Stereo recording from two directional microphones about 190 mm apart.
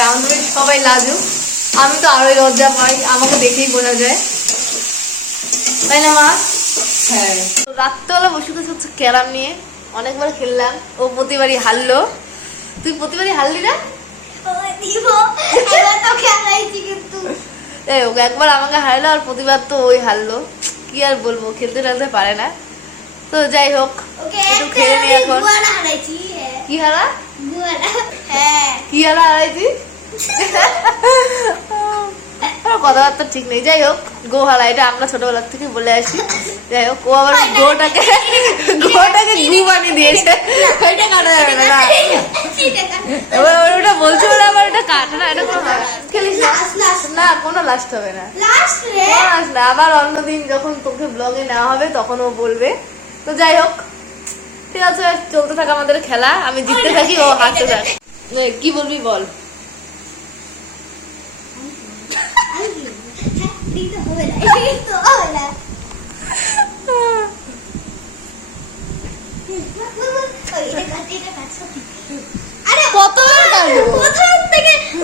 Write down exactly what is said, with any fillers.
আমাদের সবাই লাজুক, আমি তো আরোই লজ্জা পাই, আমাকে দেখেই বোঝা যায়, তাই না মা? হ্যাঁ। রাত্রেবেলা বসে বসে হচ্ছে ক্যারাম নিয়ে অনেকবার খেললাম, ও প্রতিবারই হারলো। তুই প্রতিবারই হারলি না? এই ওকে একবার আমাকে হারলো আর প্রতিবার তো ওই হারলো, কি আর বলবো, খেলতে খেলতে পারে না। তো যাই হোক, একটু খেলে নি এখন। কি হারা? কি হারা হারাইছি? কথাবার্তা ঠিক নেই। যাই হোক, গো হারা, এটা আমরা ছোটবেলার থেকে বলে আসি। যাই হোক, ও আবার গোটাকে গোটাকে গু বানিয়ে দিয়েছে, ওইটা কাটা যাবে না। এবার ওটা বলছে ওরা আবার ওটা কাটা না, এটা কোনো খেলিস না, কোনো লাস্ট হবে না, লাস্ট না। আবার অন্যদিন যখন তোকে ব্লগে নেওয়া হবে তখন ও বলবে। তো যাই হোক, ঠিক আছে, চলতে থাক আমাদের খেলা, আমি জিততে থাকি, ও হারতে থাক। কি বলবি বল? কত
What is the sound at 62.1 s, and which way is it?
Dog, 25° right (ahead or behind).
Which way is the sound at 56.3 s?
Centre (ahead or behind).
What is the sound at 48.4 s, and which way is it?
A child's voice, 40° right (ahead or behind).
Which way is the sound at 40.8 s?
25° left (ahead or behind).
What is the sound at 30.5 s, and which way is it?
A woman's voice, 15° left (ahead or behind).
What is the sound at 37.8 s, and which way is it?
Speech, 10° left (ahead or behind).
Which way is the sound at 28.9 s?
10° left (ahead or behind).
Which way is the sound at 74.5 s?
50° left (ahead or behind).